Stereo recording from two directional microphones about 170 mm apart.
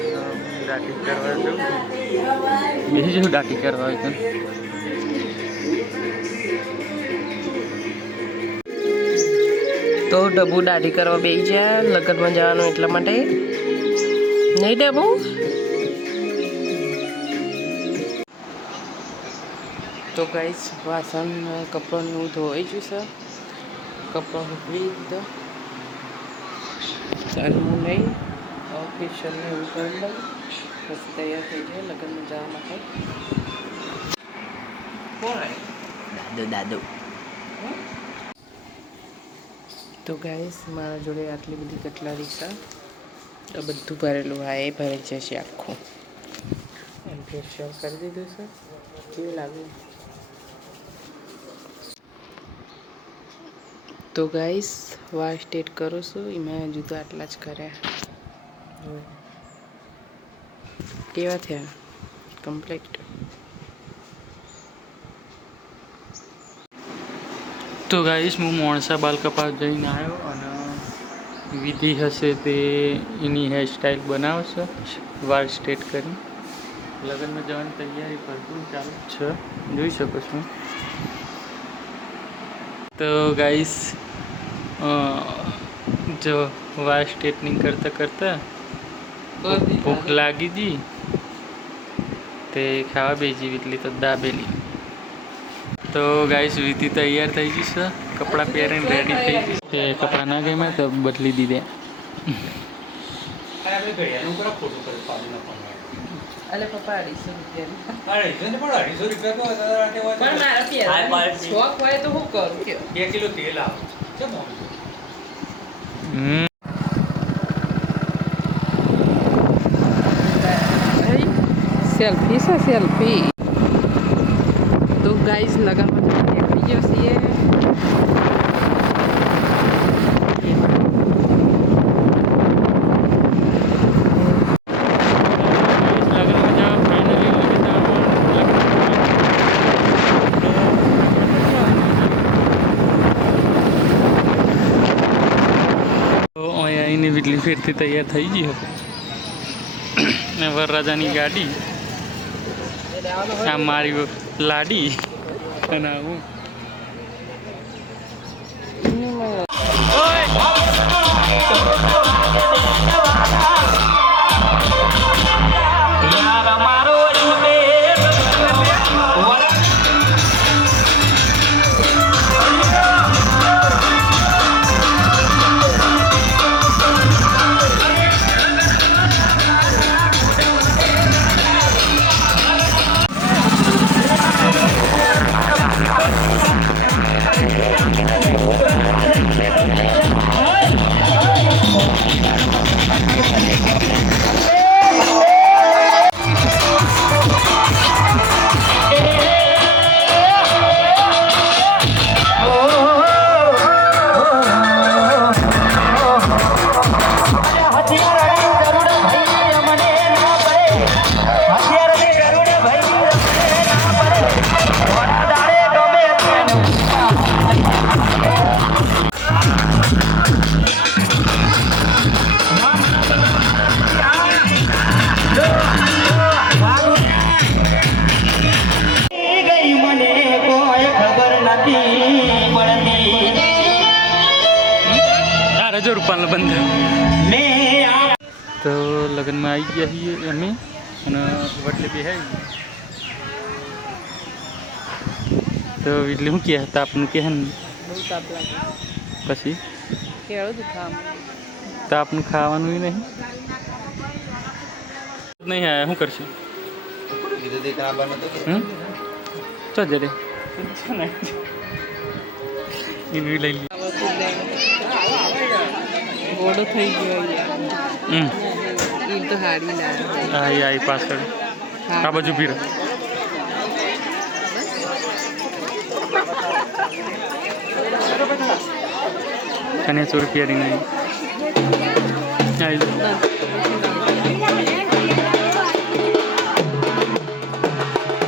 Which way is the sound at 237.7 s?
45° left (ahead or behind).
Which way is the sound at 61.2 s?
10° left (ahead or behind).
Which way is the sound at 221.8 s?
30° right (ahead or behind).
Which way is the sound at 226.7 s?
30° right (ahead or behind).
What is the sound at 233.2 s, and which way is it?
Music, 50° right (ahead or behind).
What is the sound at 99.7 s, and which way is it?
Speech, 35° left (ahead or behind).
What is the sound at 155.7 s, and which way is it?
Speech, 55° right (ahead or behind).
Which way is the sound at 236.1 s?
15° right (ahead or behind).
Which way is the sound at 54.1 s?
5° left (ahead or behind).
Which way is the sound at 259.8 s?
Centre (ahead or behind).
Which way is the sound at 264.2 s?
60° right (ahead or behind).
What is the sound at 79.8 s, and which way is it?
Speech, 15° left (ahead or behind).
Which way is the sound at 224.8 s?
Centre (ahead or behind).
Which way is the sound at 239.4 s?
5° right (ahead or behind).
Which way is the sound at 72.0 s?
Centre (ahead or behind).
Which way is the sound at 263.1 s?
Centre (ahead or behind).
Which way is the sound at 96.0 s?
5° left (ahead or behind).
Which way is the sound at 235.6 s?
35° right (ahead or behind).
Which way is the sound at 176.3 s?
10° right (ahead or behind).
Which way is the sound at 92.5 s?
Centre (ahead or behind).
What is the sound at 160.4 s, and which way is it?
Music, 40° right (ahead or behind).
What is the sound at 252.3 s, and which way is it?
Speech, 10° right (ahead or behind).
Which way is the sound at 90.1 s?
5° left (ahead or behind).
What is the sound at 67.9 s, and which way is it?
Speech, 5° left (ahead or behind).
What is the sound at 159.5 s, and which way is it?
Vehicle, 40° right (ahead or behind).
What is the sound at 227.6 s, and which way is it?
Music, 85° right.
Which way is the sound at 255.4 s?
5° left (ahead or behind).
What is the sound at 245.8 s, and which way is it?
Speech, 10° left (ahead or behind).